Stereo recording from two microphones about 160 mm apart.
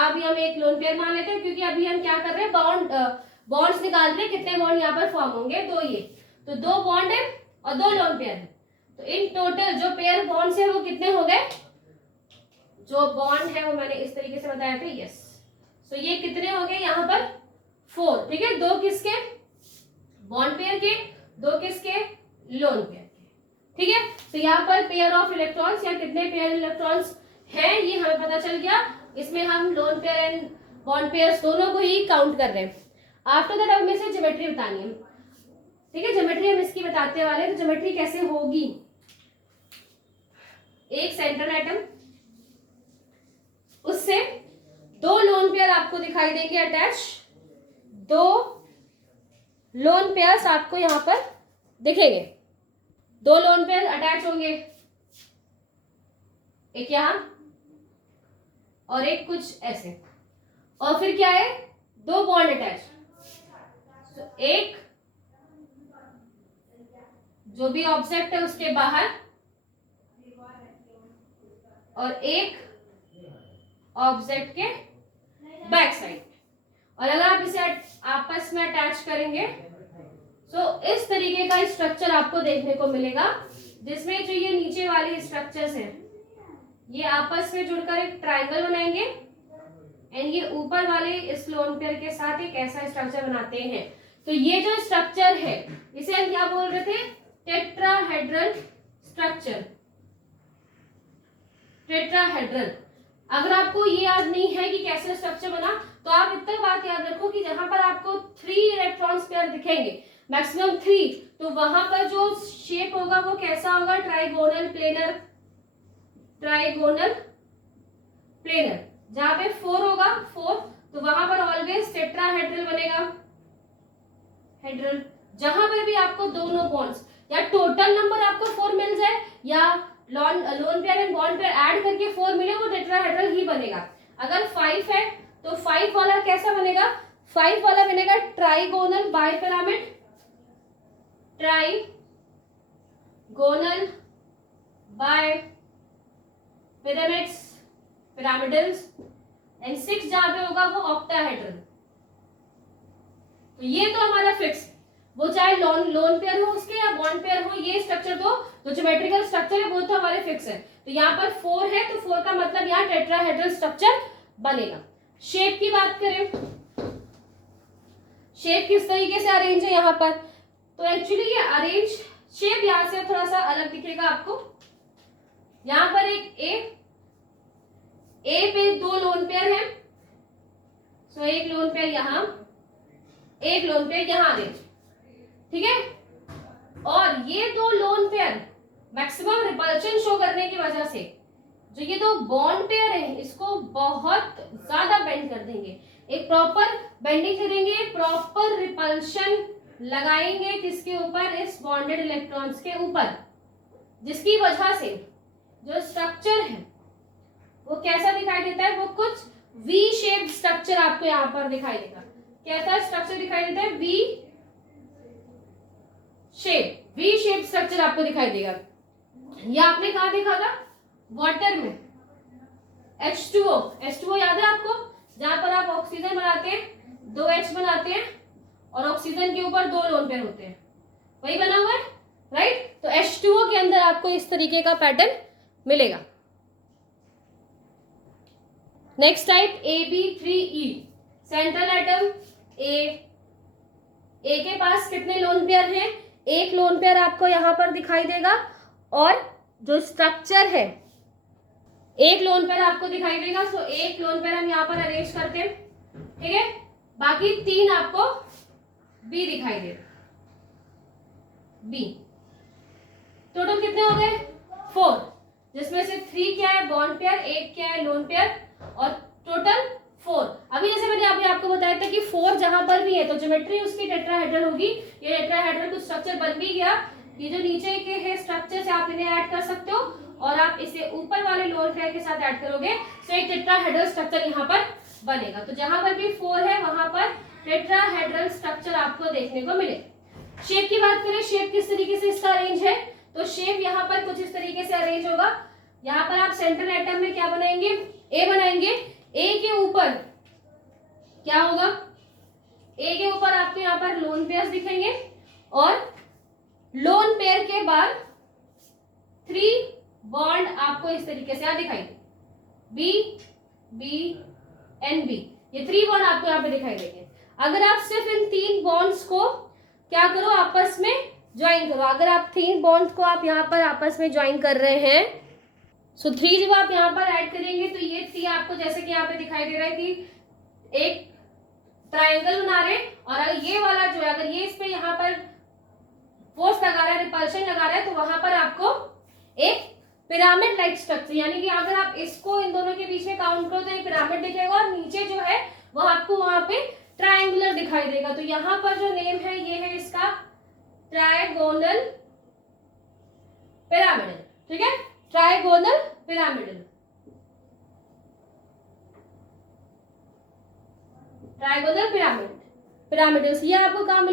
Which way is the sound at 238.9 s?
35° right (ahead or behind).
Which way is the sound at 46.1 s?
25° right (ahead or behind).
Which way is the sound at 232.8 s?
35° right (ahead or behind).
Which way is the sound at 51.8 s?
30° right (ahead or behind).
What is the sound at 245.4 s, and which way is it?
A woman's voice, 30° right (ahead or behind).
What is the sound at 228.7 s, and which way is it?
A woman's voice, 35° right (ahead or behind).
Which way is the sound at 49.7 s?
20° right (ahead or behind).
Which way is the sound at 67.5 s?
35° right (ahead or behind).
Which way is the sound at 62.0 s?
40° right (ahead or behind).